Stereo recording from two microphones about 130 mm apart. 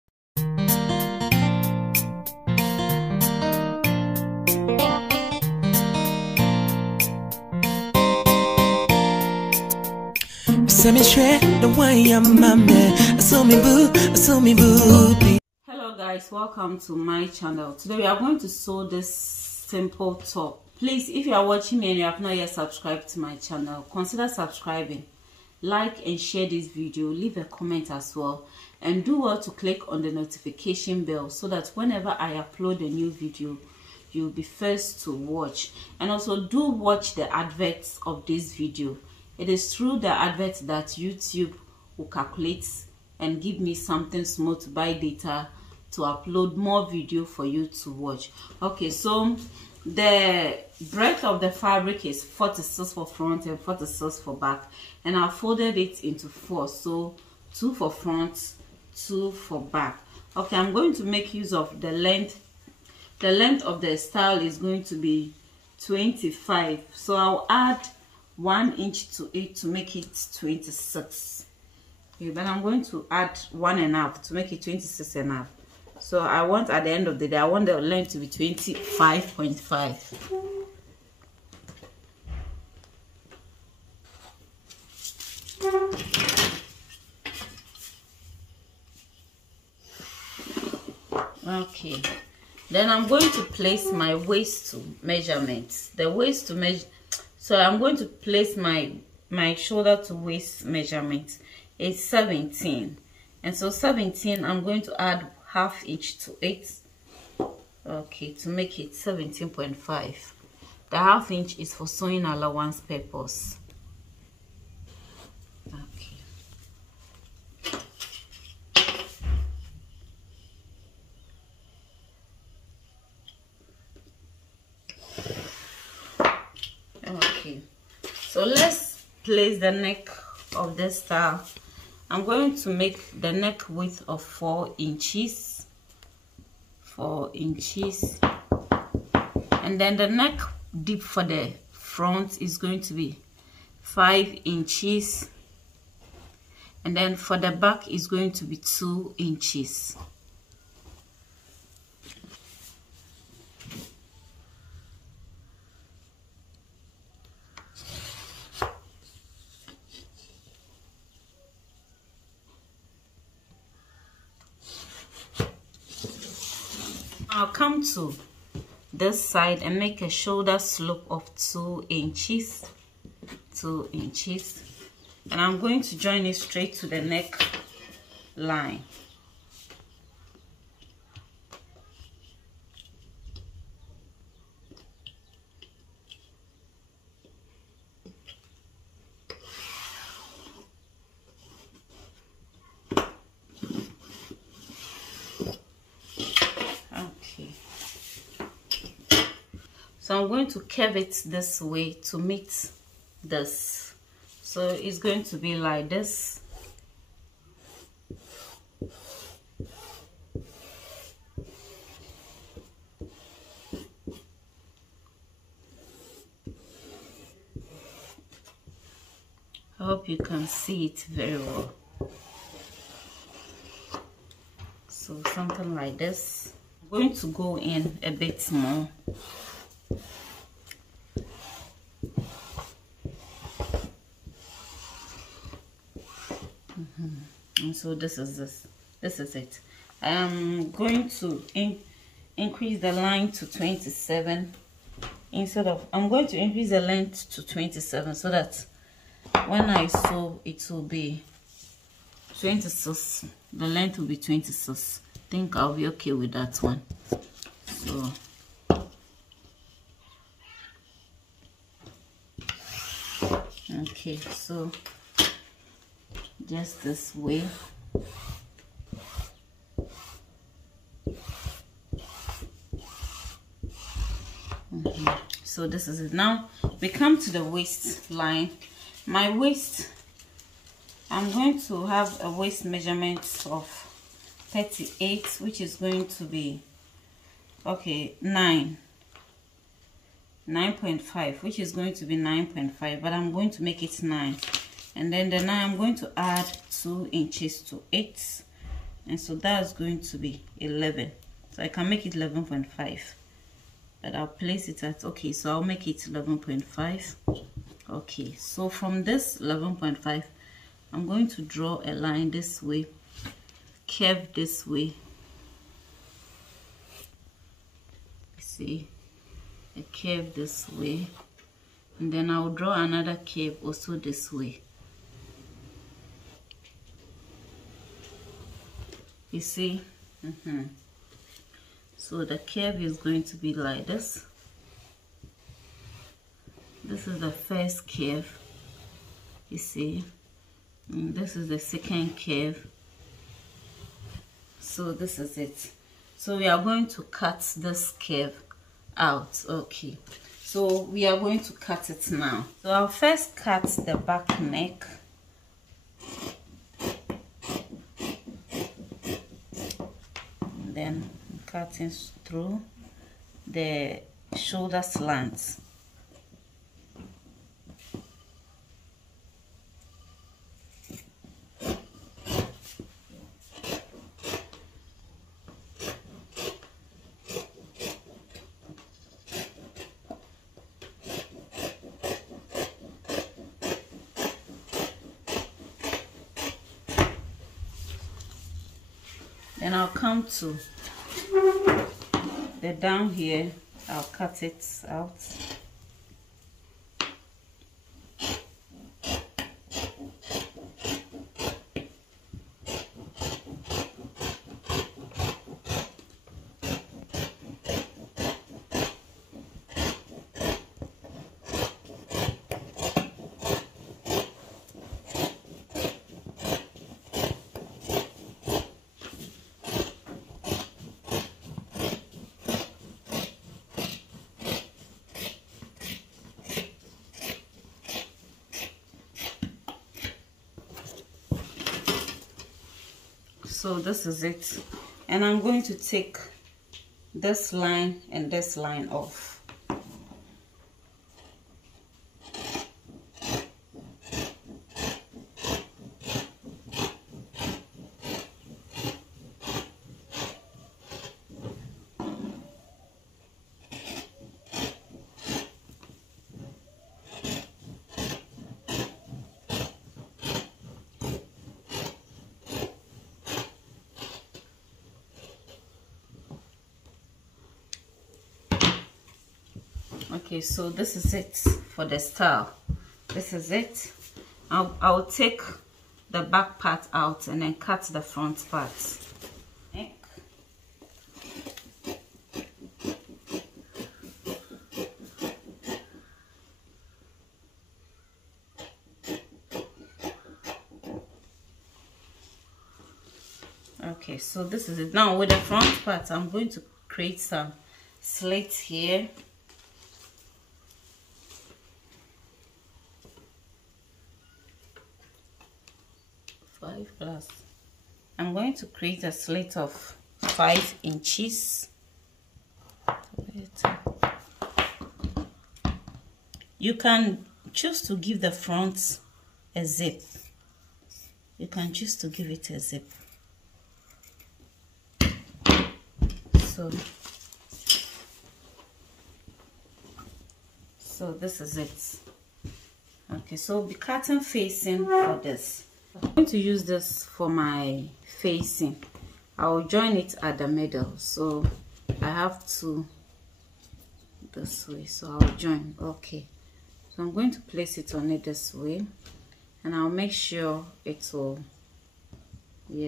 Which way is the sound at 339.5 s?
5° left (ahead or behind).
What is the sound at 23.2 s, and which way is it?
Speech, 20° right (ahead or behind).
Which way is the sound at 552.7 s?
20° right (ahead or behind).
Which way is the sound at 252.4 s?
20° left (ahead or behind).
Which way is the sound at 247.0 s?
5° left (ahead or behind).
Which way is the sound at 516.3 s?
60° right (ahead or behind).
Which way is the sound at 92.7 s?
25° right (ahead or behind).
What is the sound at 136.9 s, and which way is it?
Speech, 25° right (ahead or behind).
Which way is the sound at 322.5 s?
Centre (ahead or behind).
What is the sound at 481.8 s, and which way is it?
Pig, 5° right (ahead or behind).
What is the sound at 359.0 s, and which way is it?
Filing, 5° right (ahead or behind).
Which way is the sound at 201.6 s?
20° right (ahead or behind).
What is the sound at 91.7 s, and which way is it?
Speech, 20° right (ahead or behind).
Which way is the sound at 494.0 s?
10° right (ahead or behind).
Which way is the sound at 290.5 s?
Centre (ahead or behind).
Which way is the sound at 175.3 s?
20° right (ahead or behind).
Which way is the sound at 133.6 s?
40° right (ahead or behind).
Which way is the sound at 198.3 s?
45° right (ahead or behind).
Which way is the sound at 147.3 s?
15° right (ahead or behind).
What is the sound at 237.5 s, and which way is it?
Speech, 5° right (ahead or behind).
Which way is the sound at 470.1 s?
20° right (ahead or behind).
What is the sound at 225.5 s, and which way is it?
Speech, 10° right (ahead or behind).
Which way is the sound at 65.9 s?
10° right (ahead or behind).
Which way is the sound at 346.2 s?
5° right (ahead or behind).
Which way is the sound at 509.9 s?
55° right (ahead or behind).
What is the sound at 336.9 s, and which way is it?
Speech, 5° left (ahead or behind).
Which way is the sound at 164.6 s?
5° right (ahead or behind).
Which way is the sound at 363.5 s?
Centre (ahead or behind).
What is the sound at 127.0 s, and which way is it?
Dishes, 5° right (ahead or behind).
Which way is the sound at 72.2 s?
15° right (ahead or behind).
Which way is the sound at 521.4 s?
60° right (ahead or behind).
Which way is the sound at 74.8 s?
10° right (ahead or behind).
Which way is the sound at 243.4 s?
15° right (ahead or behind).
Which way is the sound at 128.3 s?
25° right (ahead or behind).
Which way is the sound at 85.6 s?
60° right (ahead or behind).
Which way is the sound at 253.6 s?
Centre (ahead or behind).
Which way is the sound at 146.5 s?
20° right (ahead or behind).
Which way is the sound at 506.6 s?
25° right (ahead or behind).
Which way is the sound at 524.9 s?
45° right (ahead or behind).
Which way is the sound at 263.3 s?
20° right (ahead or behind).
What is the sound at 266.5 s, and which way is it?
Speech, 20° left (ahead or behind).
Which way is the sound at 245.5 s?
25° left (ahead or behind).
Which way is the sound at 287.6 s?
Centre (ahead or behind).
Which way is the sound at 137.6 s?
35° right (ahead or behind).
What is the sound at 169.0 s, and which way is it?
A woman's voice, 15° right (ahead or behind).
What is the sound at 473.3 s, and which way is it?
Speech, 5° right (ahead or behind).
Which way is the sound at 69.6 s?
40° right (ahead or behind).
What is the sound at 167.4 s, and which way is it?
Speech, 25° right (ahead or behind).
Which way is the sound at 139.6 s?
25° right (ahead or behind).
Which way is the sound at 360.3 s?
5° left (ahead or behind).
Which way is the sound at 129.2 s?
10° right (ahead or behind).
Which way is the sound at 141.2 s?
25° right (ahead or behind).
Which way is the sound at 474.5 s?
10° left (ahead or behind).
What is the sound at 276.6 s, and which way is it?
Speech, centre (ahead or behind).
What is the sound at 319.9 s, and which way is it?
Speech, 5° right (ahead or behind).